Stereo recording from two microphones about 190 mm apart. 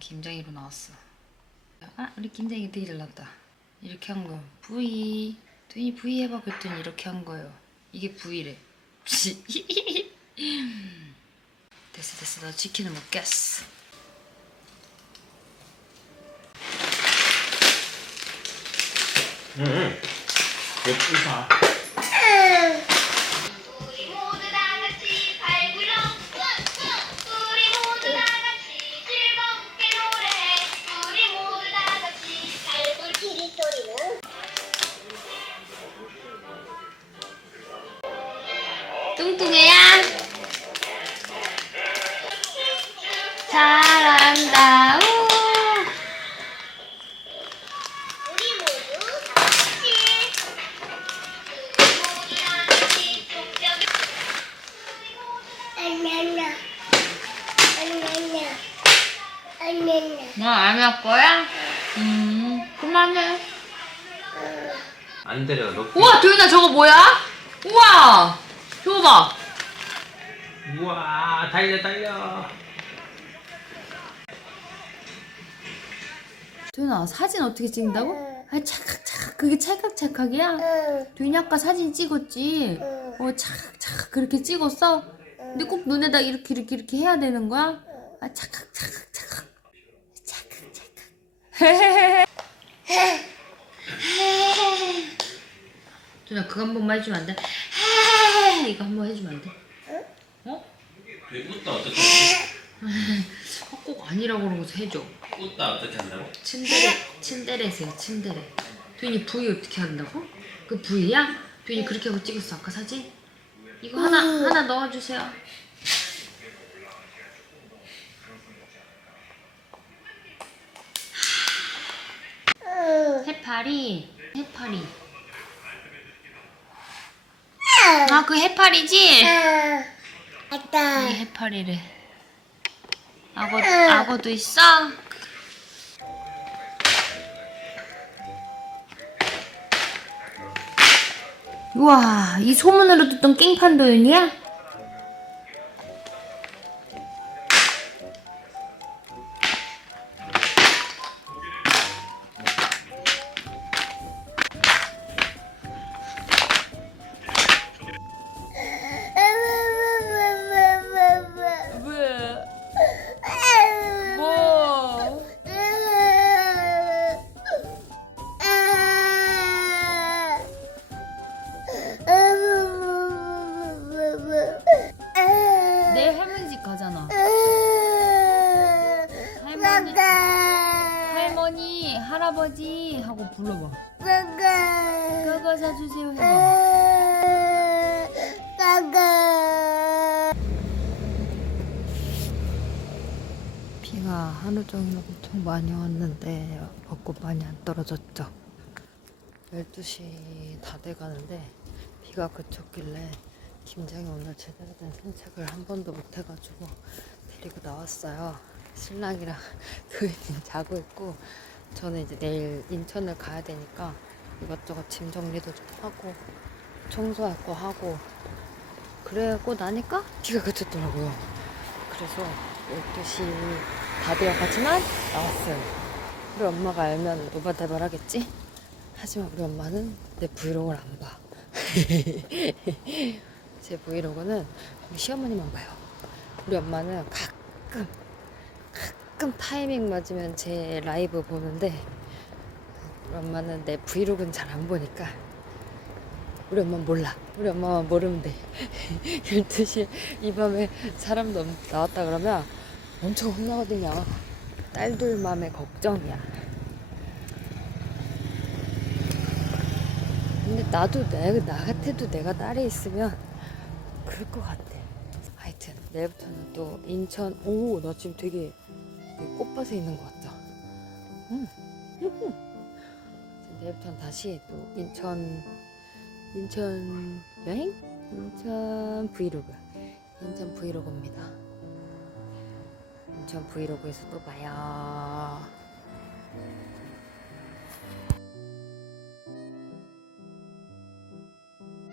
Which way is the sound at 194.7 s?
10° left (ahead or behind).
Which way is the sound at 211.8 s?
5° left (ahead or behind).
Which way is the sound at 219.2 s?
5° right (ahead or behind).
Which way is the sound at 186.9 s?
10° left (ahead or behind).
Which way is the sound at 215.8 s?
20° left (ahead or behind).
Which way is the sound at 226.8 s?
Centre (ahead or behind).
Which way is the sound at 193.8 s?
Centre (ahead or behind).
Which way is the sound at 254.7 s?
Centre (ahead or behind).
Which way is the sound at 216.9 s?
5° right (ahead or behind).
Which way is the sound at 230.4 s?
Centre (ahead or behind).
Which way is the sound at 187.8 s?
30° left (ahead or behind).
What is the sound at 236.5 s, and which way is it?
Speech, centre (ahead or behind).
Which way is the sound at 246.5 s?
5° left (ahead or behind).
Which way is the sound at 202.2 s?
10° left (ahead or behind).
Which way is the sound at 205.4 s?
Centre (ahead or behind).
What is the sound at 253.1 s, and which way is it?
Speech, 20° left (ahead or behind).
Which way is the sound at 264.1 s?
10° right (ahead or behind).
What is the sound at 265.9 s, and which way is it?
Speech, 5° left (ahead or behind).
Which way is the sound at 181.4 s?
25° left (ahead or behind).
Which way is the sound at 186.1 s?
5° left (ahead or behind).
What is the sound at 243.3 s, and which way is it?
Speech, centre (ahead or behind).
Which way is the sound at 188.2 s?
20° left (ahead or behind).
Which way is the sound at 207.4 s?
5° left (ahead or behind).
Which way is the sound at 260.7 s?
5° right (ahead or behind).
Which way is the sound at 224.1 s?
65° right (ahead or behind).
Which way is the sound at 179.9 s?
10° left (ahead or behind).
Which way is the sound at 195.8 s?
Centre (ahead or behind).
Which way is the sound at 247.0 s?
Centre (ahead or behind).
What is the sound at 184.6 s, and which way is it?
Babbling, 45° left (ahead or behind).